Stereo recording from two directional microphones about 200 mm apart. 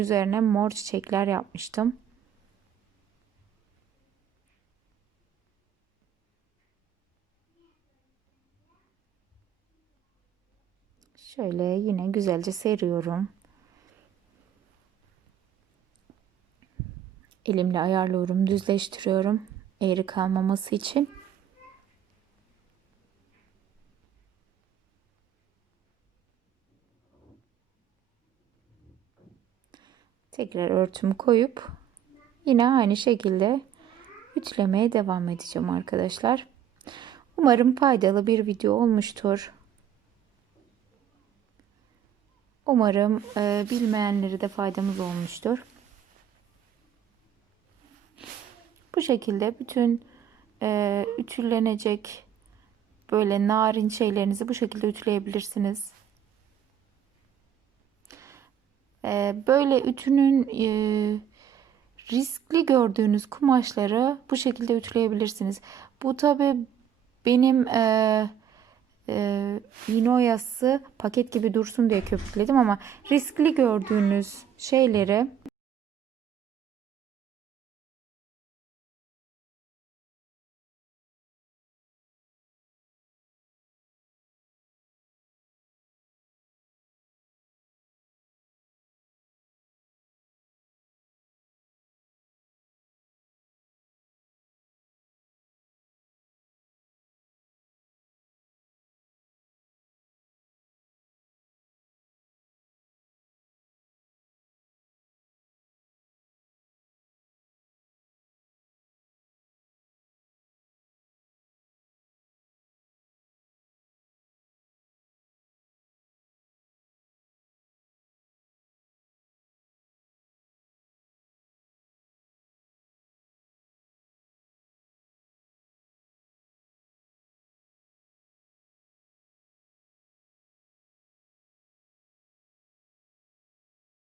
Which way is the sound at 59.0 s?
15° right (ahead or behind).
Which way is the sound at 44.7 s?
15° right (ahead or behind).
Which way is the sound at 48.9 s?
15° right (ahead or behind).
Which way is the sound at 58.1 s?
15° right (ahead or behind).